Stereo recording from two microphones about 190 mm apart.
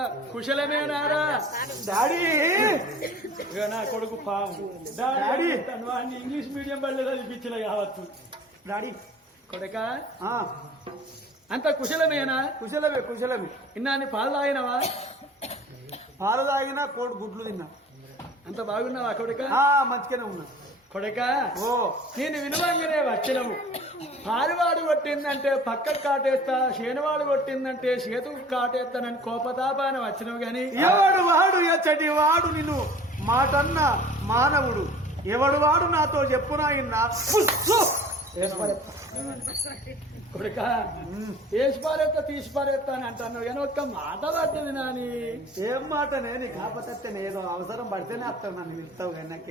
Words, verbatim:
కుశలమేనారా daddy? నా కొడుకు పాము డాడీ వాడిని ఇంగ్లీష్ మీడియం బళ్ళే చదివించిన కావచ్చు. డాడీ కొడుక అంత కుశలమేనా? కుశలమే కుశలమే. ఇన్నాన్ని పాలు తాగినవా? పాలు తాగినా కోడి గుడ్లు తిన్నా. అంత బాగున్నావా కొడుక? మంచిగానే ఉన్నా కొడుక. ఓ నేను వినువంగానే వచ్చినము. పాలువాడు కొట్టిందంటే పక్కకు కాటేస్తా, శేనువాడు కొట్టిందంటే చేతుకు కాటేస్తానని కోపతాపాన వచ్చినవు గాని ఎవడు వాడు ఎచ్చటి వాడు నిన్ను మాటన్న మానవుడు ఎవడు వాడు నాతో చెప్పునా కొడుక. వేసి పారేస్తా తీసి పారేస్తా అని అంటున్నావు కానీ ఒక్క మాట పడ్డది నాని. ఏం మాట నేను కాకపోతే ఏదో అవసరం పడితేనే వస్తావు, నన్ను పిలుస్తావు కానీ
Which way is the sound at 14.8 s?
35° left (ahead or behind).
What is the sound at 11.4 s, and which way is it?
A man's voice, 5° right (ahead or behind).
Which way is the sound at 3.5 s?
Centre (ahead or behind).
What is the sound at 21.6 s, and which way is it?
A man's voice, 15° right (ahead or behind).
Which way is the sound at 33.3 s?
10° right (ahead or behind).